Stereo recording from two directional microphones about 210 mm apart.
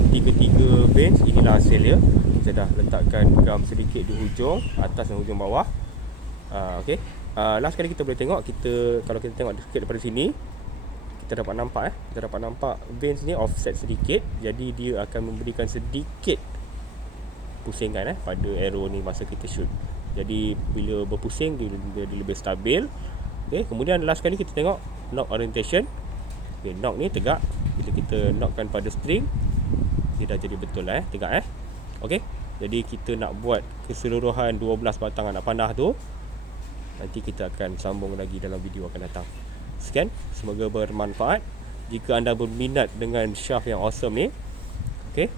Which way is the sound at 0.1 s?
20° right (ahead or behind).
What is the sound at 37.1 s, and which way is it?
Speech, 25° right (ahead or behind).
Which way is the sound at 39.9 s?
30° right (ahead or behind).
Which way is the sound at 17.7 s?
25° right (ahead or behind).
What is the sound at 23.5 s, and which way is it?
Speech, 25° right (ahead or behind).